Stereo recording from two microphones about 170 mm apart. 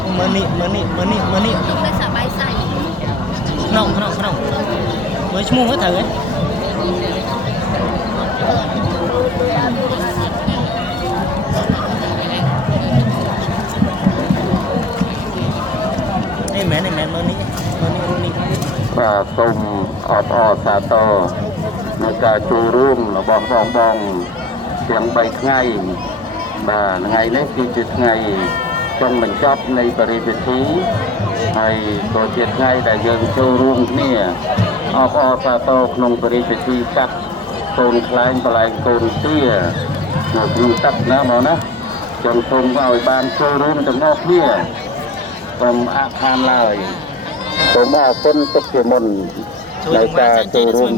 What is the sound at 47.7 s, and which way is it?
Speech, 50° left (ahead or behind).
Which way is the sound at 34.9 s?
30° left (ahead or behind).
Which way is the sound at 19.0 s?
25° left (ahead or behind).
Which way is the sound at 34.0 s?
30° left (ahead or behind).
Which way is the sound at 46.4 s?
50° left (ahead or behind).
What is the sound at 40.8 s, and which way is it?
A man's voice, 30° left (ahead or behind).